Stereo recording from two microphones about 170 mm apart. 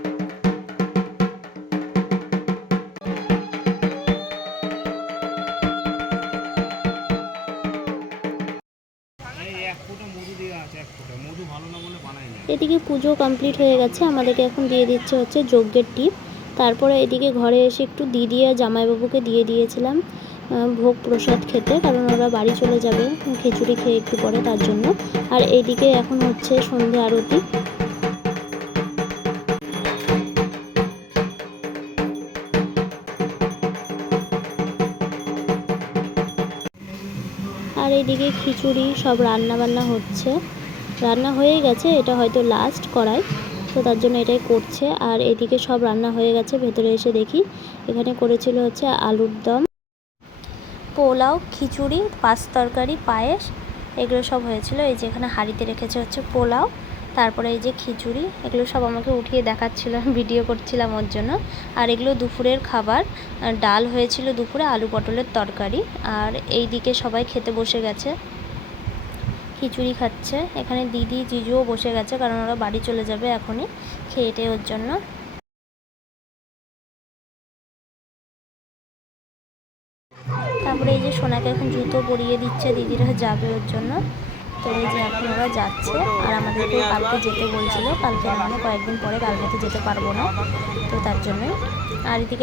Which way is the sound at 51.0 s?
20° left (ahead or behind).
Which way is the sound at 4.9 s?
5° right (ahead or behind).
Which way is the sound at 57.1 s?
15° left (ahead or behind).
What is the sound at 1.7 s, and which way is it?
Music, 55° left (ahead or behind).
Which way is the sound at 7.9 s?
50° left (ahead or behind).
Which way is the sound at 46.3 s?
20° left (ahead or behind).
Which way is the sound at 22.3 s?
20° left (ahead or behind).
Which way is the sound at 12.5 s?
15° left (ahead or behind).